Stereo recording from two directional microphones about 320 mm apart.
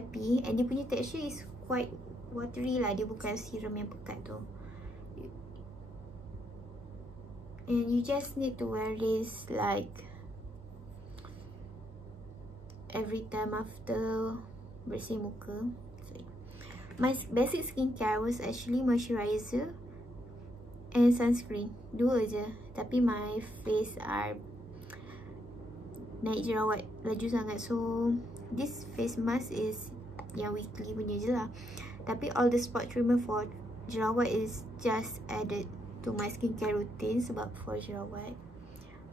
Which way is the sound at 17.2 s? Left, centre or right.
Centre.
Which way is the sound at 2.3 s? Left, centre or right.
Centre.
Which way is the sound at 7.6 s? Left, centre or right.
Centre.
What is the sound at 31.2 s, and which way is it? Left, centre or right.
A woman's voice, centre.